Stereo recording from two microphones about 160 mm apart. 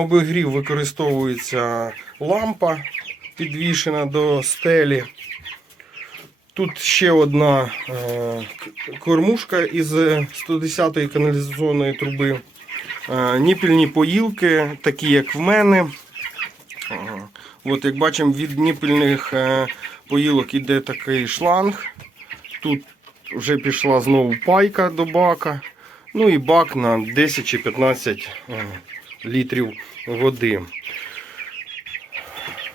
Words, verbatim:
Обігрів використовується лампа, підвішена до стелі. Тут ще одна е, кормушка із сто десятої каналізаційної труби. Е, ніпільні поїлки, такі як в мене. Е, от, як бачимо, від ніпільних е, поїлок йде такий шланг. Тут вже пішла знову пайка до бака. Ну і бак на десять чи п'ятнадцять е, літрів води.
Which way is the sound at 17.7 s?
Centre (ahead or behind).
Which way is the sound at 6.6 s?
Centre (ahead or behind).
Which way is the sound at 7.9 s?
15° right (ahead or behind).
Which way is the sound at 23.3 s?
10° right (ahead or behind).